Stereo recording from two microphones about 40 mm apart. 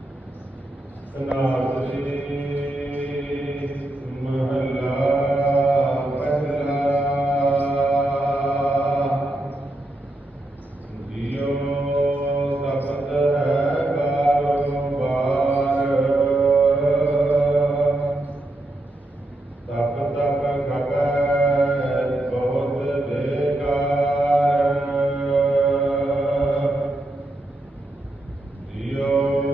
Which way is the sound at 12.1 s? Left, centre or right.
Right.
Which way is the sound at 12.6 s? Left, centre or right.
Left.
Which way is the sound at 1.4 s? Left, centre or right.
Left.